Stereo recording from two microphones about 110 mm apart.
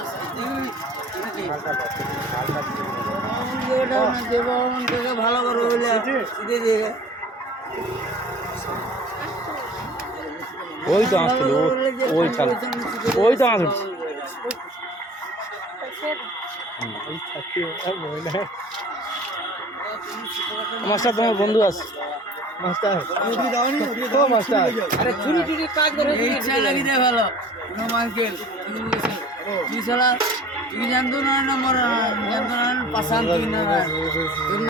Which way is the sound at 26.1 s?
40° left (ahead or behind).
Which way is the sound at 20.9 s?
30° left (ahead or behind).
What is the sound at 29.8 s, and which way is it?
Speech, 40° left (ahead or behind).